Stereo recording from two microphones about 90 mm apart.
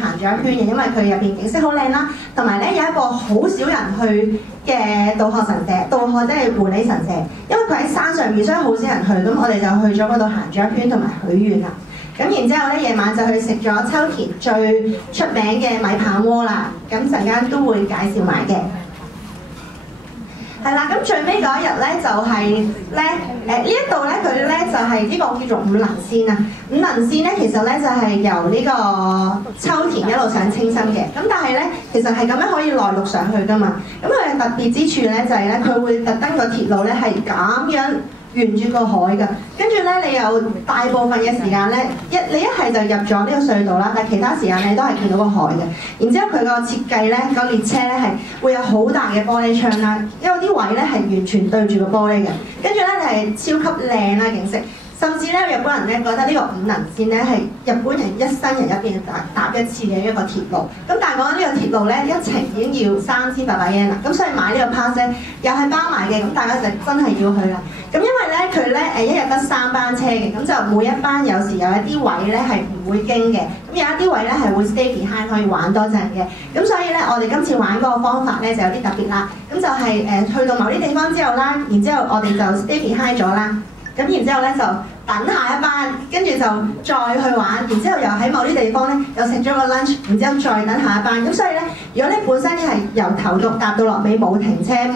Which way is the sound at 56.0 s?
25° left (ahead or behind).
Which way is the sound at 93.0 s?
25° left (ahead or behind).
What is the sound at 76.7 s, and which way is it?
A woman's voice, 30° left (ahead or behind).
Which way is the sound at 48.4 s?
30° left (ahead or behind).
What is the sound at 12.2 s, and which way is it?
A woman's voice, 30° left (ahead or behind).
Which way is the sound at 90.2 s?
25° left (ahead or behind).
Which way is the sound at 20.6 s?
25° left (ahead or behind).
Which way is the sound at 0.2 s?
30° left (ahead or behind).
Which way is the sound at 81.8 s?
30° left (ahead or behind).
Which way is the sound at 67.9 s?
30° left (ahead or behind).